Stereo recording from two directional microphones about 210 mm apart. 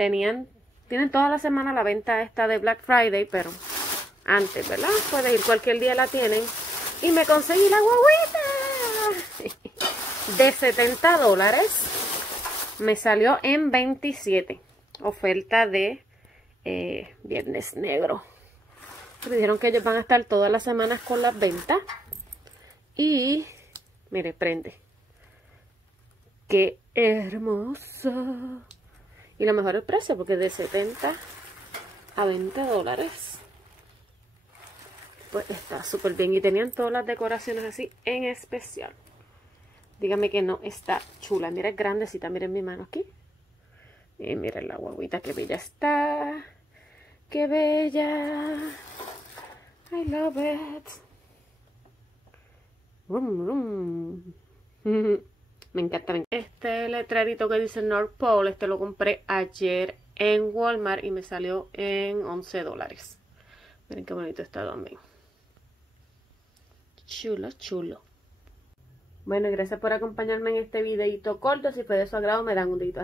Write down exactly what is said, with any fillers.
Tenían, tienen toda la semana la venta esta de Black Friday, pero antes, ¿verdad? Puede ir, cualquier día la tienen. Y me conseguí la guaguita de setenta dólares. Me salió en veintisiete. Oferta de eh, Viernes Negro. Me dijeron que ellos van a estar todas las semanas con las ventas. Y, mire, prende. ¡Qué hermoso! Y lo mejor el precio, porque de setenta a veinte dólares. Pues está súper bien. Y tenían todas las decoraciones así en especial. Dígame que no está chula. Mira, es grandecita. Miren mi mano aquí. Y miren la guaguita, qué bella está. ¡Qué bella! I love it. Rum, rum. Me encanta, me encanta. Este letrerito que dice North Pole, este lo compré ayer en Walmart y me salió en once dólares. Miren qué bonito está también. Chulo, chulo. Bueno, gracias por acompañarme en este videito corto. Si fue de su agrado, me dan un dedito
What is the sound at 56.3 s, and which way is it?
Speech, centre (ahead or behind).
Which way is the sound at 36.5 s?
10° right (ahead or behind).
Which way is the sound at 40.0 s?
10° left (ahead or behind).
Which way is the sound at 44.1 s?
5° left (ahead or behind).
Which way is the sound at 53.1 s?
5° left (ahead or behind).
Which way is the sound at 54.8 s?
10° left (ahead or behind).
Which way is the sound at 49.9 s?
10° left (ahead or behind).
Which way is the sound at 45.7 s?
5° left (ahead or behind).